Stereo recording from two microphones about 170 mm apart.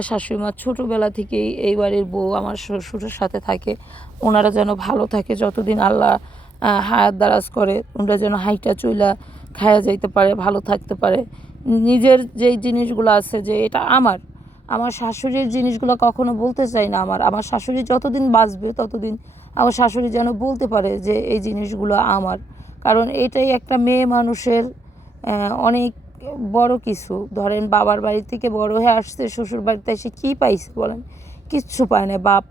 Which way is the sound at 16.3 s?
20° left (ahead or behind).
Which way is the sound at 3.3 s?
5° left (ahead or behind).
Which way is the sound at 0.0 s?
10° left (ahead or behind).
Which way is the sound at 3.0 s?
20° left (ahead or behind).